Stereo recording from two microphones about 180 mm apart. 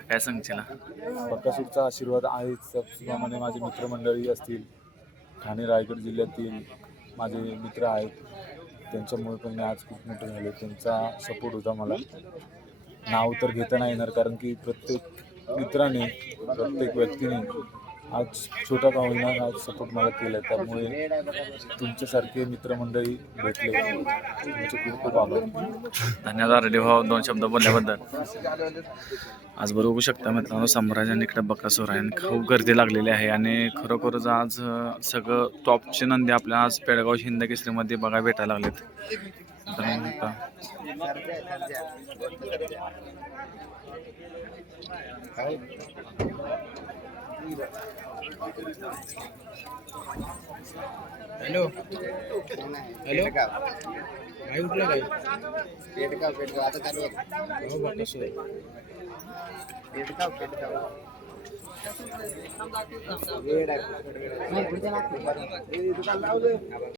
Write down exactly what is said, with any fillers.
काय सांगशील ना? बकासूरचा आशीर्वाद आहेच. त्याचप्रमाणे माझे मित्रमंडळी असतील, ठाणे रायगड जिल्ह्यातील माझे मित्र आहेत, त्यांच्यामुळे पण मी आज खूप मोठे झाले. त्यांचा सपोर्ट होता मला. नाव तर घेता नाही येणार, कारण की प्रत्येक मित्राने प्रत्येक व्यक्तीने आज छोटा का होईना आज सपोर्ट मला केला. त्यामुळे तुमच्यासारखे मित्रमंडळी भेटले, तुमचे खूप खूप आभार. धन्यवाद रेडी भाऊ दोन शब्द बोलल्याबद्दल. आज बघू शकता मित्रांनो, सम्राजांनी इकडे बकासूर आहे आणि खूप गर्दी लागलेली आहे आणि खरोखरच आज सगळं टॉपचे नंदी आपल्या आज पेडगाव हिंद केसरीमध्ये बघा भेटायला लागलेत. हॅलो हॅलो काय उठलं काय? पेडगाव पेडगाव आता चालू आहे. बकासूर पेडगाव पेडगाव वेड आहे.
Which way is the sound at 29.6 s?
5° left (ahead or behind).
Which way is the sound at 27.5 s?
10° right (ahead or behind).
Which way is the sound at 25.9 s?
10° right (ahead or behind).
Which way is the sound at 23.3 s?
60° left (ahead or behind).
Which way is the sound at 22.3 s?
25° left (ahead or behind).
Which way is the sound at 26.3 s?
10° left (ahead or behind).